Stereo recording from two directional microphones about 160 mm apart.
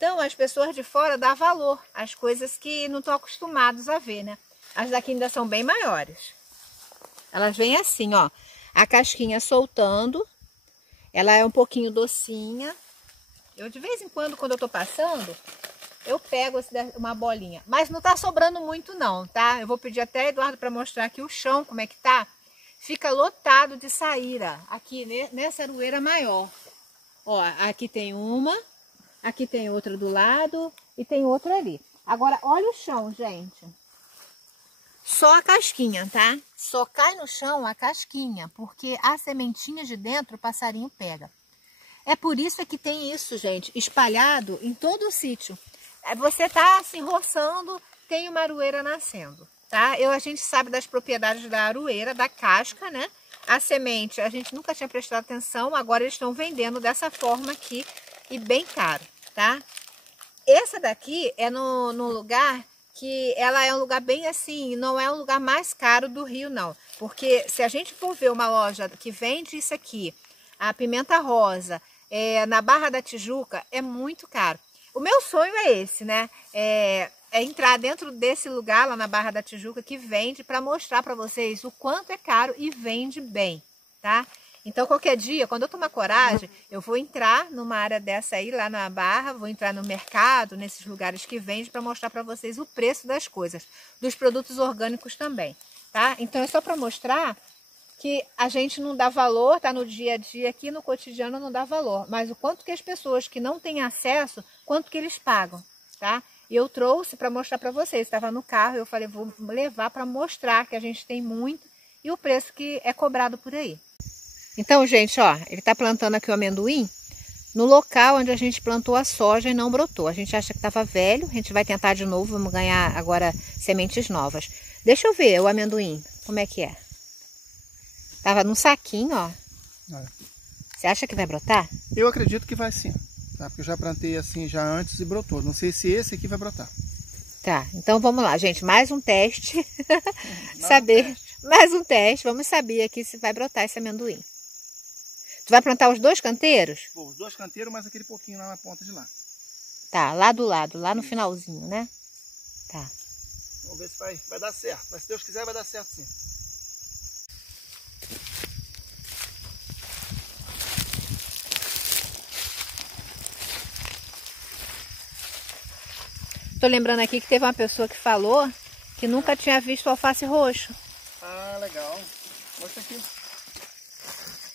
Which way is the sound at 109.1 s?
5° right (ahead or behind).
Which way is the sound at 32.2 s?
35° right (ahead or behind).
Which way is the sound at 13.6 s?
Centre (ahead or behind).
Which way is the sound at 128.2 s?
Centre (ahead or behind).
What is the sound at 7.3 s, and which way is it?
Speech, 30° left (ahead or behind).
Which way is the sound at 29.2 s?
75° left (ahead or behind).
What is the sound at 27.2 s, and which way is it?
Speech, 45° left (ahead or behind).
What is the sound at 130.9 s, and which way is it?
Speech, centre (ahead or behind).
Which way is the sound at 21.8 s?
5° left (ahead or behind).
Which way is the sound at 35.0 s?
90° left.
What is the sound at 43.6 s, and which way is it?
Speech, 40° left (ahead or behind).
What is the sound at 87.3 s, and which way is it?
A woman's voice, 5° right (ahead or behind).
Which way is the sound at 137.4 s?
5° right (ahead or behind).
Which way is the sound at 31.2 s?
20° right (ahead or behind).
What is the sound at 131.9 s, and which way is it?
Speech, 20° left (ahead or behind).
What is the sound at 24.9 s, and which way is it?
Speech, 40° left (ahead or behind).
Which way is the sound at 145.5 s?
5° left (ahead or behind).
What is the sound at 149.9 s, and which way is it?
Speech, 5° left (ahead or behind).